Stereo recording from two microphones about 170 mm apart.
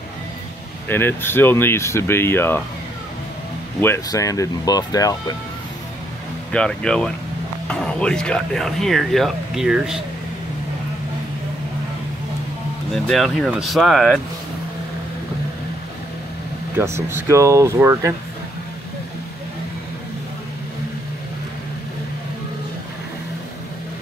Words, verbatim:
and it still needs to be uh, wet sanded and buffed out, but got it going. I don't know what he's got down here. Yep, gears. And then down here on the side, got some sculls working.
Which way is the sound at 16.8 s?
15° right (ahead or behind).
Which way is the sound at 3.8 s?
15° left (ahead or behind).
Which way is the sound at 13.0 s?
Centre (ahead or behind).